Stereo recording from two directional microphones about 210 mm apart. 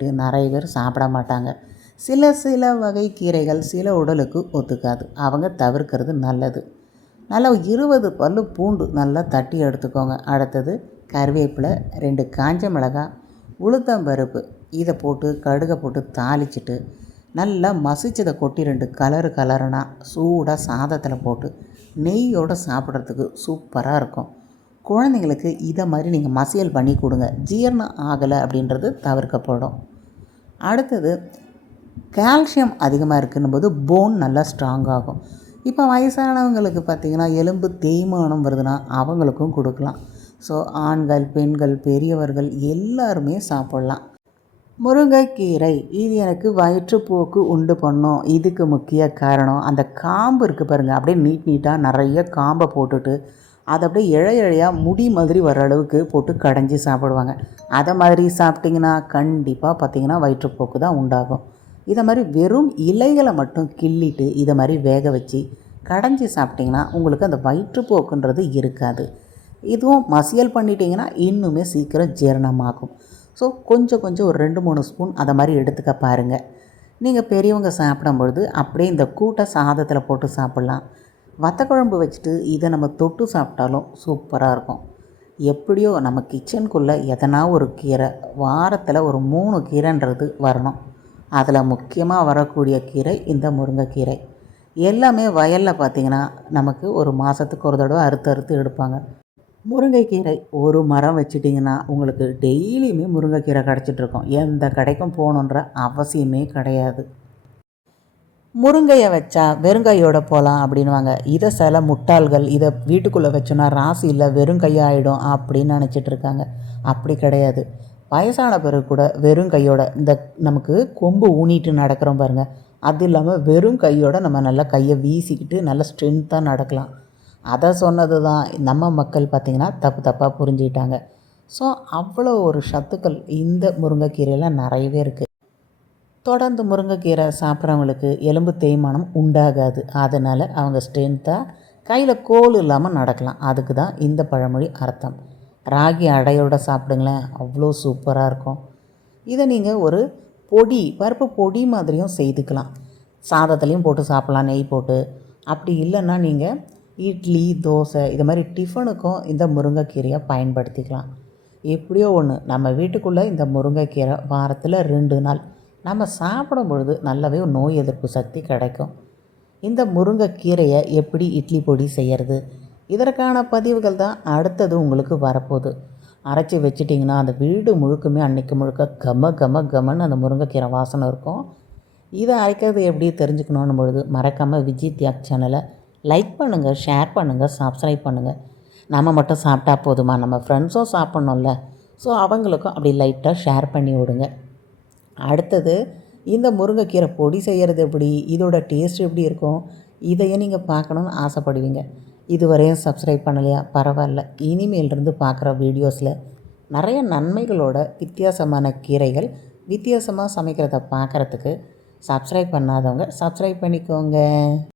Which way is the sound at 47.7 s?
20° left (ahead or behind).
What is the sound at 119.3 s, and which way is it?
A man's voice, 25° left (ahead or behind).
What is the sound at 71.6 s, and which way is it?
Speech, 20° left (ahead or behind).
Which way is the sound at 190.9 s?
25° left (ahead or behind).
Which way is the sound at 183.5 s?
10° left (ahead or behind).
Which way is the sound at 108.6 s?
30° left (ahead or behind).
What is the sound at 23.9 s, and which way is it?
A woman's voice, 15° left (ahead or behind).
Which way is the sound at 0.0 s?
20° left (ahead or behind).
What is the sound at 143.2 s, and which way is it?
A woman's voice, 20° left (ahead or behind).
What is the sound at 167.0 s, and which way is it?
A woman's voice, 20° left (ahead or behind).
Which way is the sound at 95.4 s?
20° left (ahead or behind).